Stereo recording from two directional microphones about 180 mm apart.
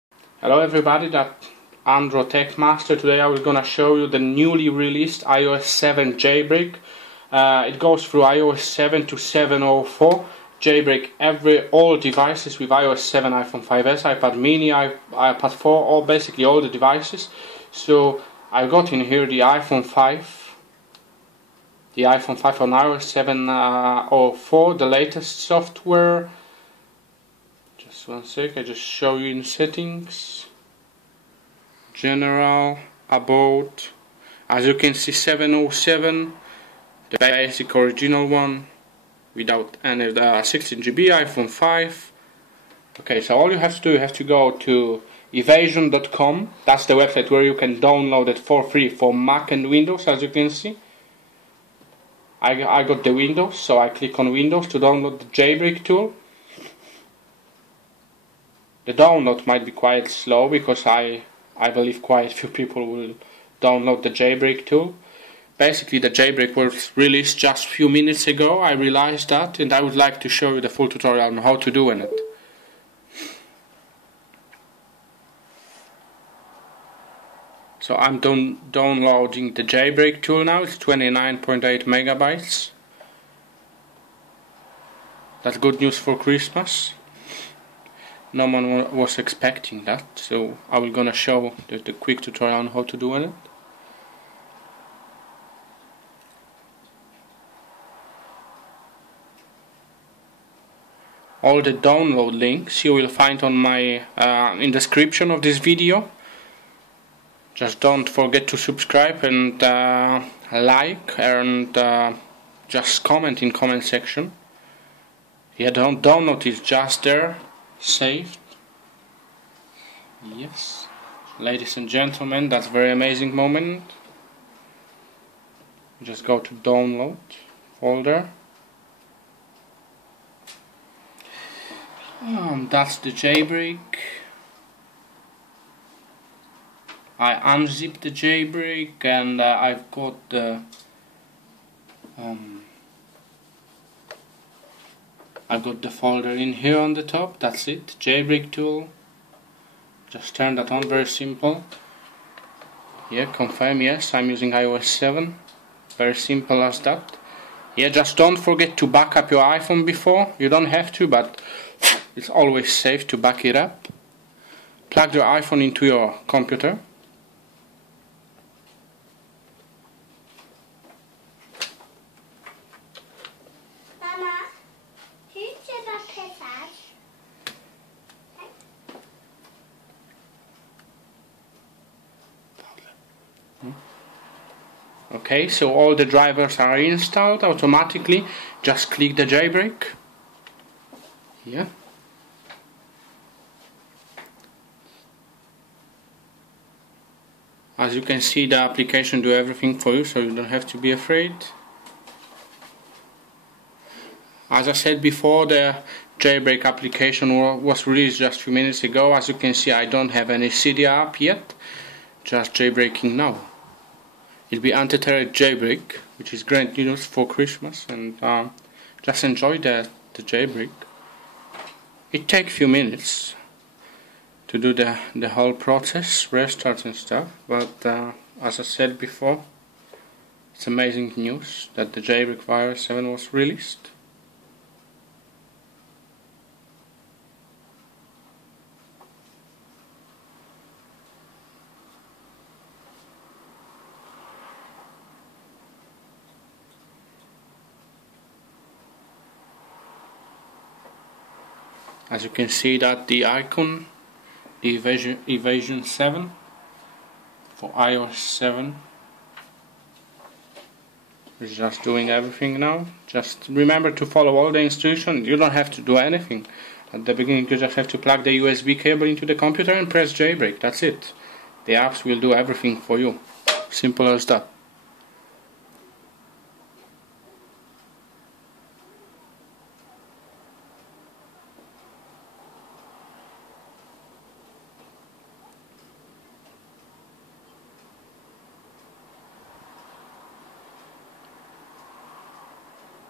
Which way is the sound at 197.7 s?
55° right (ahead or behind).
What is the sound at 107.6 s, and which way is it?
Speech, 60° right (ahead or behind).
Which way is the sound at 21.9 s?
35° right (ahead or behind).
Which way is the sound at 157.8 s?
55° right (ahead or behind).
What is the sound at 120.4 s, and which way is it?
Speech, 40° right (ahead or behind).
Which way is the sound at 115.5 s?
55° right (ahead or behind).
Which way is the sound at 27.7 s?
35° right (ahead or behind).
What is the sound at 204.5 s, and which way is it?
Speech, 50° right (ahead or behind).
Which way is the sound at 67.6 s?
50° right (ahead or behind).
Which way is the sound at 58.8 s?
40° right (ahead or behind).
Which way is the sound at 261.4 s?
55° right (ahead or behind).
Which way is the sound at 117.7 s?
35° right (ahead or behind).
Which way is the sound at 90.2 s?
55° right (ahead or behind).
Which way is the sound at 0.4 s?
35° right (ahead or behind).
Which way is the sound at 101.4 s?
55° right (ahead or behind).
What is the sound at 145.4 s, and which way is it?
Speech, 40° right (ahead or behind).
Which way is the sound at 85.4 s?
55° right (ahead or behind).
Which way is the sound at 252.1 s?
55° right (ahead or behind).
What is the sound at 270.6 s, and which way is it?
Speech, 55° right (ahead or behind).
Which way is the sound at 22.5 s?
35° right (ahead or behind).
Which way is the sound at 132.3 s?
50° right (ahead or behind).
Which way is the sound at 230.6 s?
55° right (ahead or behind).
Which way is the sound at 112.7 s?
55° right (ahead or behind).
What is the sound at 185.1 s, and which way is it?
Speech, 55° right (ahead or behind).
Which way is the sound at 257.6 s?
40° right (ahead or behind).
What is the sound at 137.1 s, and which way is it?
Speech, 45° right (ahead or behind).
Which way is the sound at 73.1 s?
55° right (ahead or behind).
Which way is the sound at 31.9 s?
50° right (ahead or behind).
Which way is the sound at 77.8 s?
60° right (ahead or behind).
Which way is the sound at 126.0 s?
50° right (ahead or behind).